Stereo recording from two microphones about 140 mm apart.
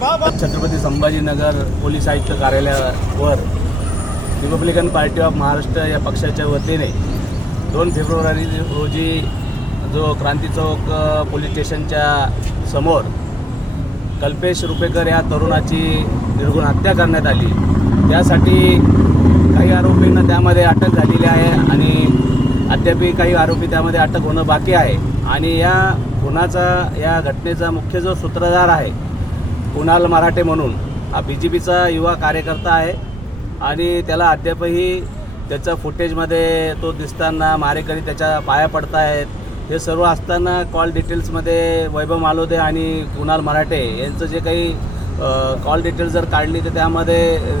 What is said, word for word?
Chhatrapati Sambhajinagar police आयुक्त कार्यालयावर Republican party of Maharashtra या पक्षाच्या वतीने दोन फेब्रुवारी रोजी जो क्रांती चौक पोलीस स्टेशनच्या समोर कल्पेश रुपेकर या तरुणाची निर्घृण हत्या करण्यात आली। त्यासाठी काही आरोपींना त्यामध्ये अटक झालेली आहे आणि अद्यापही काही आरोपी त्यामध्ये अटक होणं बाकी आहे। आणि या खुनाचा या घटनेचा मुख्य जो सूत्रधार आहे कुणाल मराठे म्हणून हा बी जे पीचा युवा कार्यकर्ता आहे आणि त्याला अद्यापही त्याच्या फुटेजमध्ये तो दिसताना मारेकरी त्याच्या पाया पडत आहेत। हे सर्व असताना कॉल डिटेल्समध्ये वैभव मालोदे आणि कुणाल मराठे यांचं जे काही कॉल डिटेल्स जर काढली तर त्यामध्ये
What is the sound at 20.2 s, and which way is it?
Speech, 25° left (ahead or behind).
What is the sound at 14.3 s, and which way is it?
Speech, 25° left (ahead or behind).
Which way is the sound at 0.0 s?
20° left (ahead or behind).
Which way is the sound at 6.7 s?
25° left (ahead or behind).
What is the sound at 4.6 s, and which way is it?
Speech, 20° left (ahead or behind).